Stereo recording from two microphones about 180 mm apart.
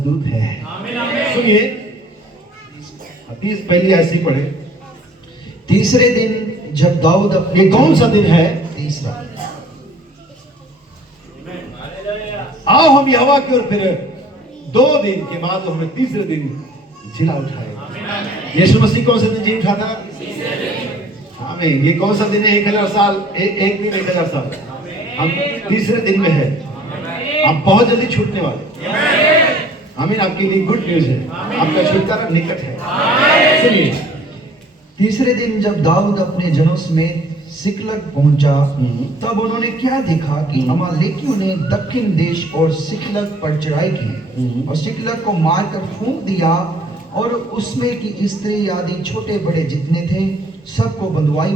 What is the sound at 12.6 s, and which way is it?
A man's voice, 25° left (ahead or behind).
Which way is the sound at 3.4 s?
25° left (ahead or behind).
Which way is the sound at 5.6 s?
25° left (ahead or behind).